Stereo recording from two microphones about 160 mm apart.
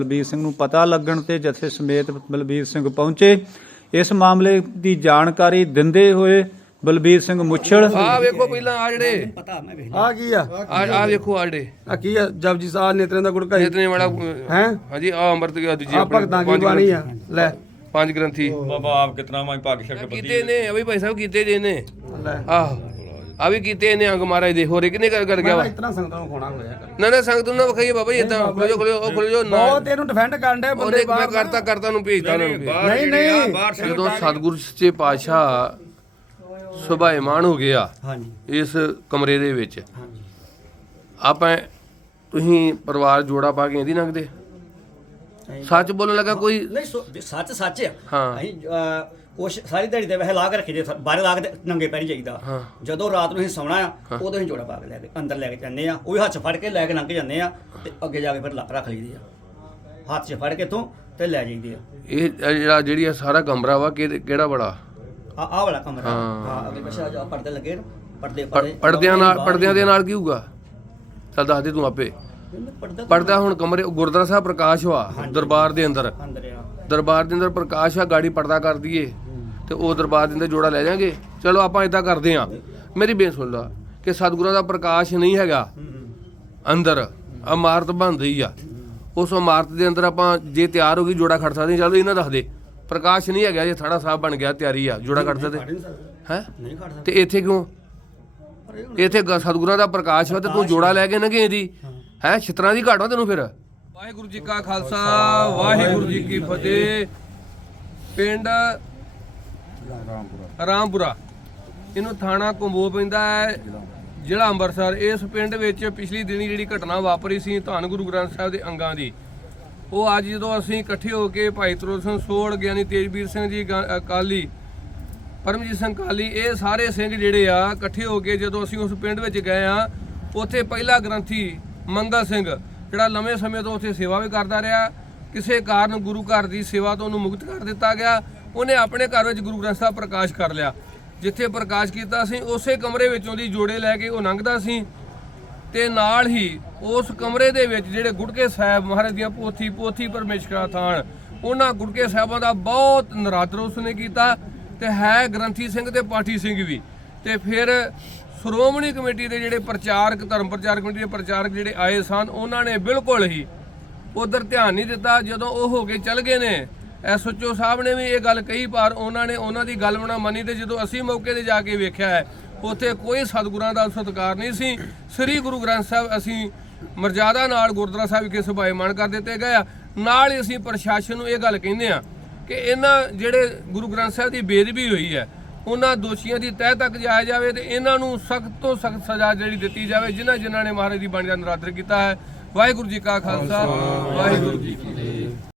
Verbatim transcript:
ਬਲਬੀਰ ਸਿੰਘ ਨੂੰ ਪਤਾ ਲੱਗਣ ਤੇ ਜਥੇ ਸਮੇਤ ਬਲਬੀਰ ਸਿੰਘ ਪਹੁੰਚੇ। ਇਸ ਮਾਮਲੇ ਦੀ ਜਾਣਕਾਰੀ ਦਿੰਦੇ ਹੋਏ ਬਲਬੀਰ ਸਿੰਘ ਮੁੱਛੜ ਆ ਵੇਖੋ ਪਹਿਲਾਂ ਆ ਜਿਹੜੇ ਆ ਕੀ ਆ ਆ ਵੇਖੋ ਆ ਜਿਹੜੇ ਆ ਕੀ ਆ ਜਪਜੀ ਸਾਹਿਬ ਨੇਤਰਾਂ ਦਾ ਗੁੜਕਾ ਨੇਤਰੇ ਵਾਲਾ ਹੈ ਹਾਂਜੀ ਆ ਅੰਮ੍ਰਿਤ ਗਿਆ ਦੂਜੀ ਆ ਭਗਤਾਂ ਦੀ ਬਾਣੀ ਆ ਲੈ ਪੰਜ ਗ੍ਰੰਥੀ ਬਾਬਾ ਆਪ ਕਿਤਨਾ ਮੈਂ ਭਾਗ ਛੱਡ ਕੇ ਕੀਤੇ ਨੇ ਅਭੀ ਭਾਈ ਸਾਹਿਬ ਕੀਤੇ ਜੇ ਨੇ ਆਹ ਆ ਵੀ ਕੀਤੇ ਨੇ ਅੰਗ ਮਹਾਰਾਜ ਦੇ ਹੋਰੇ ਕਿੰਨੇ ਕਰ ਕਰ ਗਿਆ ਵਾ ਇਤਨਾ ਸੰਗਤਾਂ ਨੂੰ ਖੋਣਾ ਹੋਇਆ ਨਾ ਨਾ ਸੰਗਤ ਨੂੰ ਵਿਖਾਈਏ ਬਾਬਾ ਜੀ ਇਦਾਂ ਖੋਲੋ ਖੋਲੋ ਉਹ ਖੋਲੋ ਨਾ ਬਹੁਤ ਇਹਨੂੰ ਡਿਫੈਂਡ ਕਰਨ ਦੇ ਬੰਦੇ ਮੈਂ ਕਰਤਾ ਕਰਤਾ ਨੂੰ ਭੇਜਦਾ ਉਹਨਾਂ ਨੂੰ ਨਹੀਂ ਨਹੀਂ ਜਦੋਂ ਸਤਿਗੁਰੂ ਸੱਚੇ ਪਾਤਸ਼ਾਹ ਸੁਭਾਏਮਾਨ ਹੋ ਗਿਆ ਇਸ ਕਮਰੇ ਦੇ ਵਿੱਚ ਆਪਾਂ ਤੁਸੀਂ ਪਰਿਵਾਰ ਜੋੜਾ ਪਾ ਕੇ ਇਹਦੀ ਲੰਘਦੇ ਸੱਚ ਬੋਲਣ ਲੱਗਾ ਕੋਈ ਨਹੀਂ ਸੱਚ ਸੱਚ ਆ ਅਸੀਂ ਕੁਛ ਸਾਰੀ ਦਿਹਾੜੀ ਦੇ ਵੈਸੇ ਲਾ ਕੇ ਰੱਖੀ ਦੇ ਬਾਹਰ ਲਾ ਕੇ ਨੰਗੇ ਪੈਰੀ ਜਾਈਦਾ ਜਦੋਂ ਰਾਤ ਨੂੰ ਅਸੀਂ ਸੌਣਾ ਆ ਉਦੋਂ ਅਸੀਂ ਜੋੜਾ ਪਾ ਕੇ ਲੈ ਕੇ ਅੰਦਰ ਲੈ ਕੇ ਜਾਂਦੇ ਆ ਉਹ ਵੀ ਹੱਥ ਫੜ ਕੇ ਲੈ ਕੇ ਲੰਘ ਜਾਂਦੇ ਆ ਤੇ ਅੱਗੇ ਜਾ ਕੇ ਫਿਰ ਰੱਖ ਲਈਦੇ ਆ ਹੱਥ 'ਚ ਫੜ ਕੇ ਤੋਂ ਤੇ ਲੈ ਜਾਈਦੇ ਆ ਇਹ ਜਿਹੜਾ ਜਿਹੜੀ ਆ ਸਾਰਾ ਕਮਰਾ ਵਾ ਕਿਹੜਾ ਬੜਾ ਆ ਆਹ ਵਾਲਾ ਕਮਰਾ ਹਾਂ ਅੱਗੇ ਪਿੱਛੇ ਆ ਪਰਦੇ ਲੱਗੇ ਪਰਦੇ ਪਰਦਿਆਂ ਨਾਲ ਪਰਦਿਆਂ ਦੇ ਨਾਲ ਕੀ ਹੋਊਗਾ ਚੱਲ ਦੱਸ ਦੇ ਤੂੰ ਆਪੇ ਪਰਦਾ ਹੁਣ ਕਮਰੇ ਗੁਰਦੁਆਰਾ ਸਾਹਿਬ ਪ੍ਰਕਾਸ਼ ਵਾ ਦਰਬਾਰ ਦੇ ਅੰਦਰ ਦਰਬਾਰ ਦੇ ਅੰਦਰ ਪ੍ਰਕਾਸ਼ ਆ ਗਾੜੀ ਪਰਦਾ ਕਰ ਦਈਏ ਤੇ ਉਹ ਦਰਬਾਰ ਦੇ ਅੰਦਰ ਜੋੜਾ ਲੈ ਜਾਾਂਗੇ। ਚਲੋ ਆਪਾਂ ਇਦਾਂ ਕਰਦੇ ਆ ਮੇਰੀ ਬੇਨਤੀ ਸੁਣ ਲਾ ਕਿ ਸਤਿਗੁਰਾਂ ਦਾ ਪ੍ਰਕਾਸ਼ ਨਹੀਂ ਹੈਗਾ ਅੰਦਰ ਇਮਾਰਤ ਬਣਦੀ ਆ ਉਸ ਇਮਾਰਤ ਦੇ ਅੰਦਰ ਆਪਾਂ ਜੇ ਤਿਆਰ ਹੋ ਗਈ ਜੋੜਾ ਖੜ ਸਕਦੇ ਚਲੋ ਇਹਨਾਂ ਦੱਸ ਦੇ ਪ੍ਰਕਾਸ਼ ਨਹੀਂ ਹੈਗਾ ਜੇ ਥਾੜਾ ਸਾਹਿਬ ਬਣ ਗਿਆ ਤਿਆਰੀ ਆ ਜੋੜਾ ਕੱਢ ਸਕਦੇ ਹੈ ਤੇ ਇੱਥੇ ਕਿਉਂ ਇੱਥੇ ਸਤਿਗੁਰਾਂ ਦਾ ਪ੍ਰਕਾਸ਼ ਵਾ ਤੇ ਤੂੰ ਜੋੜਾ ਲੈ ਕੇ ਨੰਗੇ ਇਹਦੀ ਹੈ ਛਿੱਤਰਾਂ ਦੀ ਘਾਟ ਵਾ ਤੈਨੂੰ ਫਿਰ। ਵਾਹਿਗੁਰੂ ਜੀ ਕਾ ਖਾਲਸਾ ਵਾਹਿਗੁਰੂ ਜੀ ਕੀ ਫਤਿਹ। ਪਿੰਡ ਰਾਮਪੁਰਾ ਇਹਨੂੰ ਥਾਣਾ ਕੰਬੋ ਪੈਂਦਾ ਹੈ ਜ਼ਿਲ੍ਹਾ ਅੰਮ੍ਰਿਤਸਰ। ਇਸ ਪਿੰਡ ਵਿੱਚ ਪਿਛਲੀ ਦਿਨੀ ਜਿਹੜੀ ਘਟਨਾ ਵਾਪਰੀ ਸੀ ਧੰਨ ਗੁਰੂ ਗ੍ਰੰਥ ਸਾਹਿਬ ਦੇ ਅੰਗਾਂ ਦੀ ਉਹ ਅੱਜ ਜਦੋਂ ਅਸੀਂ ਇਕੱਠੇ ਹੋ ਕੇ ਭਾਈ ਤਰੋੜ ਸਿੰਘ ਸੋੜ ਗਿਆਨੀ ਤੇਜਵੀਰ ਸਿੰਘ ਜੀ ਅਕਾਲੀ ਪਰਮਜੀਤ ਸਿੰਘ ਕਾਲੀ ਇਹ ਸਾਰੇ ਸਿੰਘ ਜਿਹੜੇ ਆ ਇਕੱਠੇ ਹੋ ਕੇ ਜਦੋਂ ਅਸੀਂ ਉਸ ਪਿੰਡ ਵਿੱਚ ਗਏ ਆ ਉੱਥੇ ਪਹਿਲਾ ਗ੍ਰੰਥੀ ਮੰਗਲ ਸਿੰਘ ਜਿਹੜਾ ਲੰਮੇ ਸਮੇਂ ਤੋਂ ਉੱਥੇ ਸੇਵਾ ਵੀ ਕਰਦਾ ਰਿਹਾ ਕਿਸੇ ਕਾਰਨ ਗੁਰੂ ਘਰ ਦੀ ਸੇਵਾ ਤੋਂ ਉਹਨੂੰ ਮੁਕਤ ਕਰ ਦਿੱਤਾ ਗਿਆ। ਉਹਨੇ ਆਪਣੇ ਘਰ ਵਿੱਚ ਗੁਰੂ ਗ੍ਰੰਥ ਸਾਹਿਬ ਪ੍ਰਕਾਸ਼ ਕਰ ਲਿਆ। ਜਿੱਥੇ ਪ੍ਰਕਾਸ਼ ਕੀਤਾ ਸੀ ਉਸੇ ਕਮਰੇ ਵਿੱਚੋਂ ਦੀ ਜੋੜੇ ਲੈ ਕੇ ਉਹ ਲੰਘਦਾ ਸੀ ਤੇ ਨਾਲ ਹੀ ਉਸ ਕਮਰੇ ਦੇ ਵਿੱਚ ਜਿਹੜੇ ਗੁਟਕੇ ਸਾਹਿਬ ਮਹਾਰਾਜ ਦੀਆਂ ਪੋਥੀ ਪੋਥੀ ਪਰਮੇਸ਼ਕਰਾ ਥਾਨ ਉਹਨਾਂ ਗੁਟਕੇ ਸਾਹਿਬਾਂ ਦਾ ਬਹੁਤ ਨਰਾਦਰ ਉਸਨੇ ਕੀਤਾ ਤੇ ਹੈ ਗ੍ਰੰਥੀ ਸਿੰਘ ਤੇ ਪਾਠੀ ਸਿੰਘ ਵੀ। ਤੇ ਫਿਰ ਸ਼੍ਰੋਮਣੀ ਕਮੇਟੀ ਦੇ ਜਿਹੜੇ ਪ੍ਰਚਾਰਕ ਧਰਮ ਪ੍ਰਚਾਰ ਕਮੇਟੀ ਦੇ ਪ੍ਰਚਾਰਕ ਜਿਹੜੇ ਆਏ ਸਨ ਉਹਨਾਂ ਨੇ ਬਿਲਕੁਲ ਹੀ ਉਧਰ ਧਿਆਨ ਨਹੀਂ ਦਿੱਤਾ। ਜਦੋਂ ਉਹ ਹੋ ਕੇ ਚੱਲ ਗਏ ਨੇ ਐਸ ਐਚ ਓ ਸਾਹਿਬ ਨੇ ਵੀ ਇਹ ਗੱਲ ਕਹੀ ਪਰ ਉਹਨਾਂ ਨੇ ਉਹਨਾਂ ਦੀ ਗੱਲ ਬਣਾ ਮੰਨੀ ਤੇ ਜਦੋਂ ਅਸੀਂ ਮੌਕੇ ਤੇ ਜਾ ਕੇ ਵੇਖਿਆ ਹੈ ਉੱਥੇ ਕੋਈ ਸਤਿਗੁਰਾਂ ਦਾ ਸਤਿਕਾਰ ਨਹੀਂ ਸੀ। ਸ੍ਰੀ ਗੁਰੂ ਗ੍ਰੰਥ ਸਾਹਿਬ ਅਸੀਂ ਮਰਜ਼ਾਦਾ ਨਾਲ ਗੁਰਦੁਆਰਾ ਸਾਹਿਬ ਵਿਖੇ ਸੁਭਾਏਮਾਨ ਕਰ ਦਿੱਤੇ ਗਏ ਆ। ਨਾਲ ਹੀ ਅਸੀਂ ਪ੍ਰਸ਼ਾਸਨ ਨੂੰ ਇਹ ਗੱਲ ਕਹਿੰਦੇ ਆ ਕਿ ਇਹਨਾਂ ਜਿਹੜੇ ਗੁਰੂ ਗ੍ਰੰਥ ਸਾਹਿਬ ਦੀ ਬੇਅਦਬੀ ਹੋਈ ਹੈ ਉਹਨਾਂ ਦੋਸ਼ੀਆਂ ਦੀ ਤਹਿ ਤੱਕ ਜਾਇਆ ਜਾਵੇ ਤੇ ਇਹਨਾਂ ਨੂੰ ਸਖਤ ਤੋਂ ਸਖਤ ਸਜ਼ਾ ਜਿਹੜੀ ਦਿੱਤੀ ਜਾਵੇ ਜਿਨ੍ਹਾਂ ਜਿਨ੍ਹਾਂ ਨੇ ਮਹਾਰਾਜ ਦੀ ਬਾਣੀ ਦਾ ਨਰਾਦਰ ਕੀਤਾ ਹੈ। ਵਾਹਿਗੁਰੂ ਜੀ ਕਾ ਖਾਲਸਾ ਵਾਹਿਗੁਰੂ ਜੀ ਕੀ ਫਤਿਹ।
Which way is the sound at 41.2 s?
5° left (ahead or behind).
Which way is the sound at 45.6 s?
10° left (ahead or behind).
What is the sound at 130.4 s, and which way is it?
A man's voice, centre (ahead or behind).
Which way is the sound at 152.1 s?
10° left (ahead or behind).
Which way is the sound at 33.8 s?
5° left (ahead or behind).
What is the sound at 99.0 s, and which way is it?
A man's voice, 10° left (ahead or behind).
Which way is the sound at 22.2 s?
5° left (ahead or behind).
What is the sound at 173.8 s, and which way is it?
A man's voice, centre (ahead or behind).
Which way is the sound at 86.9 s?
10° left (ahead or behind).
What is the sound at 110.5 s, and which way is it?
A man's voice, 10° left (ahead or behind).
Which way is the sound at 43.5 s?
10° left (ahead or behind).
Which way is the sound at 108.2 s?
5° left (ahead or behind).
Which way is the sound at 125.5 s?
10° left (ahead or behind).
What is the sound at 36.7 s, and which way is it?
A man's voice, 10° left (ahead or behind).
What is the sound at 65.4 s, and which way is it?
A man's voice, 5° left (ahead or behind).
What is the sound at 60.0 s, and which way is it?
A man's voice, 5° left (ahead or behind).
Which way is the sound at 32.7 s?
60° left (ahead or behind).